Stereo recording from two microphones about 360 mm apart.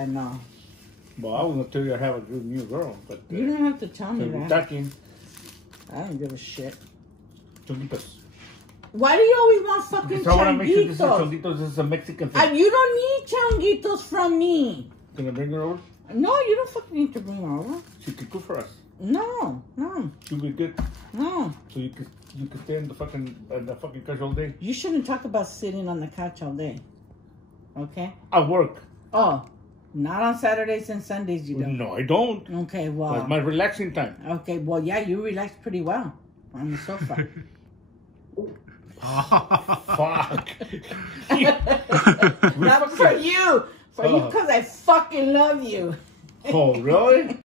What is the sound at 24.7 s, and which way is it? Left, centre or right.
Speech, centre.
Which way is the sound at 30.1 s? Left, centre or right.
Centre.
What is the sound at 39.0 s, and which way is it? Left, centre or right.
Speech, centre.